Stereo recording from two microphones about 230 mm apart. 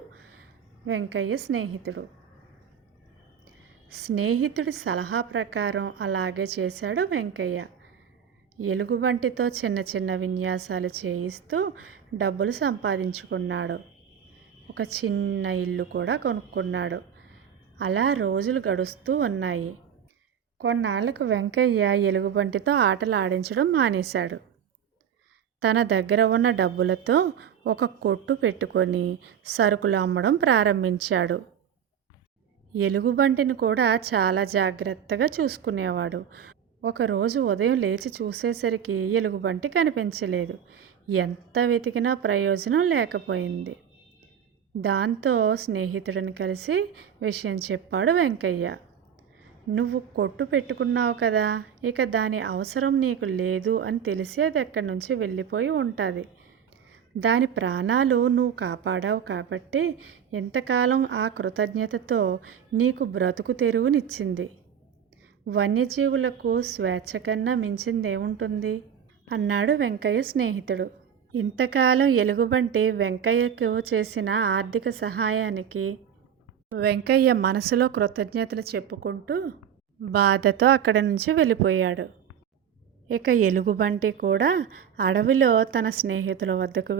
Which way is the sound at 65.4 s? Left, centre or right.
Right.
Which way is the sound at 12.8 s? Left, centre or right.
Right.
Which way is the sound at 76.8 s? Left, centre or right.
Right.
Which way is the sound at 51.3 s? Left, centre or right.
Right.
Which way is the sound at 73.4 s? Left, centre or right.
Right.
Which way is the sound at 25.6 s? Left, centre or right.
Right.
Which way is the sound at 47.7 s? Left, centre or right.
Right.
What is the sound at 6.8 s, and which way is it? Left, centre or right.
A woman's voice, right.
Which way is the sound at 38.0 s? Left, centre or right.
Right.